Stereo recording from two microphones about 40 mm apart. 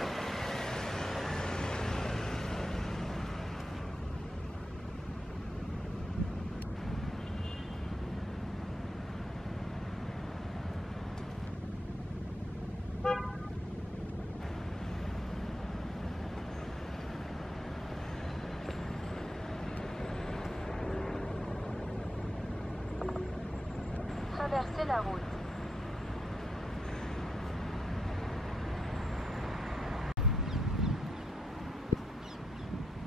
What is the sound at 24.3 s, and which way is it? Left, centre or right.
Vehicle, centre.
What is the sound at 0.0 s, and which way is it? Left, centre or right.
Vehicle, centre.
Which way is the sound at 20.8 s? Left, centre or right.
Centre.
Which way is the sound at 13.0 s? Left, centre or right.
Left.